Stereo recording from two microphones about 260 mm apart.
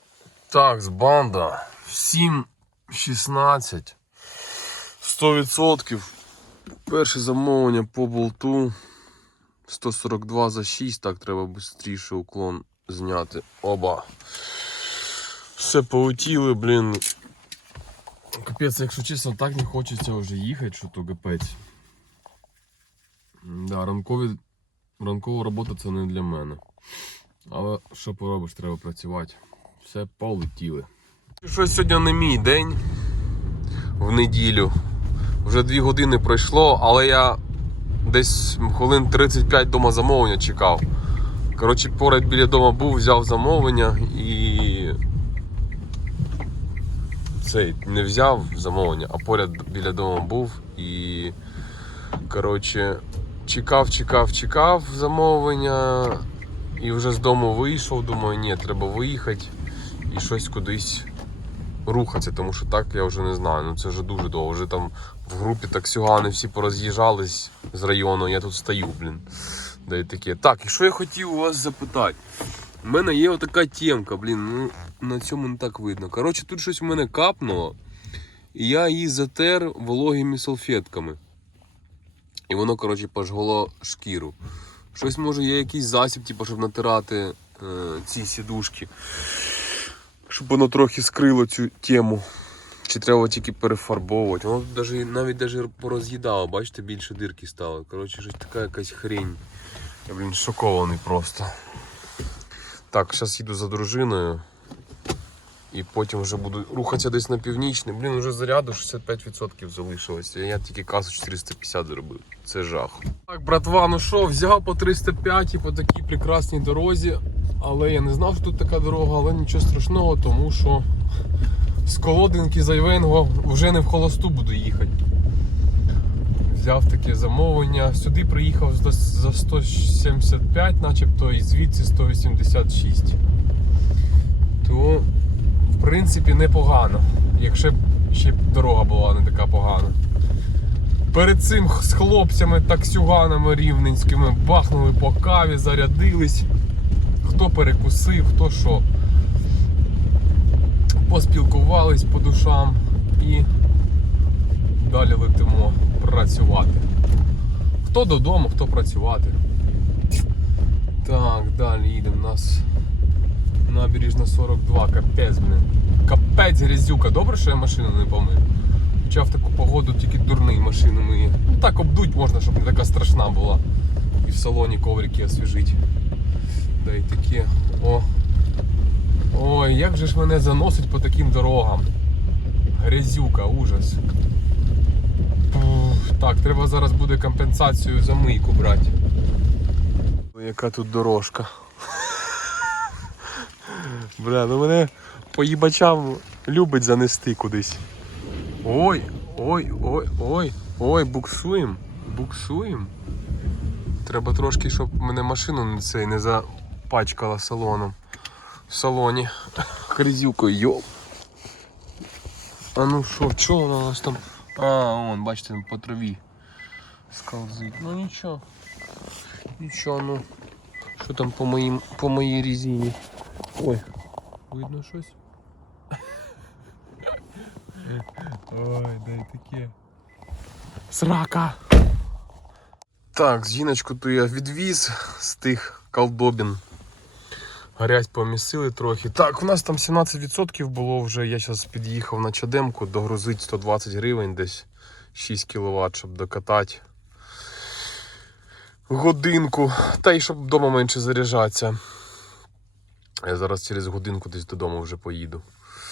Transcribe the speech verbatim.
Так, з банда сім шістнадцять, сто відсотків. Перше замовлення по болту сто сорок два за шість, так треба швидше уклон зняти. Оба. Все полетіли, блін. Капець, якщо чесно, так не хочеться вже їхати, що то капець. Да, ранкові, ранкова робота це не для мене. Але що поробиш, треба працювати. Все полетіли. Щось сьогодні не мій день в неділю. Вже дві години пройшло, але я десь хвилин тридцять п'ять дома замовлення чекав. Коротше, поряд біля дома був, взяв замовлення і... Цей, не взяв замовлення, а поряд біля дому був і... Коротше, чекав, чекав, чекав замовлення і вже з дому вийшов, думаю, ні, треба виїхати і щось кудись рухатися, тому що так я вже не знаю, ну це вже дуже довго, вже там в групі таксюгани всі пороз'їжджались з району, я тут стою, блін, да і таке. Так, і що я хотів у вас запитати? У мене є отака темка, блін, ну на цьому не так видно. Коротше, тут щось у мене капнуло, і я її затер вологими салфетками. І воно, коротше, пожгло шкіру. Щось, може, є якийсь засіб, типу, щоб натирати е, ці сідушки. Щоб воно трохи скрило цю тему. Чи треба тільки перефарбовувати. Воно навіть, навіть, навіть пороз'їдало, бачите, більше дирки стало. Коротше, щось така якась хрень. Я, блін, шокований просто. Так, зараз їду за дружиною. І потім вже буду рухатися десь на північний. Блін, вже заряду шістдесят п'ять відсотків залишилось. Я тільки касу чотириста п'ятдесят зробив. Це жах. Так, братва, ну що, взяв по триста п'ять і по такій прекрасній дорозі. Але я не знав, що тут така дорога, але нічого страшного, тому що з Колодинки за Івенго вже не в холосту буду їхати. Взяв таке замовлення. Сюди приїхав за сто сімдесят п'ять, начебто, і звідси сто вісімдесят шість. То... В принципі, непогано, якщо б ще б дорога була не така погана. Перед цим з хлопцями, таксюганами рівненськими бахнули по каві, зарядились. Хто перекусив, хто що. Поспілкувались по душам і далі летимо працювати. Хто додому, хто працювати. Так, далі їдемо в нас. Набережна сорок два, капець, блин. Капець грязюка. Добре, що я машину не помив. Хоча в таку погоду тільки дурний машину миє. Ну так обдуть можна, щоб не така страшна була. І в салоні коврики освіжить. Да і таке. О. Ой, як же ж мене заносить по таким дорогам. Грязюка, ужас. Пух, так, треба зараз буде компенсацію за мийку брати. Яка тут дорожка. Бля, ну мене по їбачам любить занести кудись. Ой, ой, ой, ой, ой, буксуємо, буксуємо. Треба трошки, щоб мене машину цей не запачкала салоном. В салоні. Грязюкою, йоп. А ну що, що вона у нас там? А, вон, бачите, по траві скользить. Ну нічого. Нічого, ну. Що там по моїм, по моїй резині? Ой, видно щось? Ой, дай таке. Срака! Так, жіночку то я відвіз з тих колдобін. Гарязь помісили трохи. Так, у нас там сімнадцять відсотків було вже. Я зараз під'їхав на Чадемку, догрузить сто двадцять гривень, десь шість кіловат, щоб докатати. Годинку. Та й щоб вдома менше заряджатися. Я зараз через годинку десь додому вже поїду.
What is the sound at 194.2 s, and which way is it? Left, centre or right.
Speech, centre.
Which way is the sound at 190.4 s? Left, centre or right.
Centre.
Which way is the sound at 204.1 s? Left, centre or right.
Centre.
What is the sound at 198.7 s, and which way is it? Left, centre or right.
Speech, centre.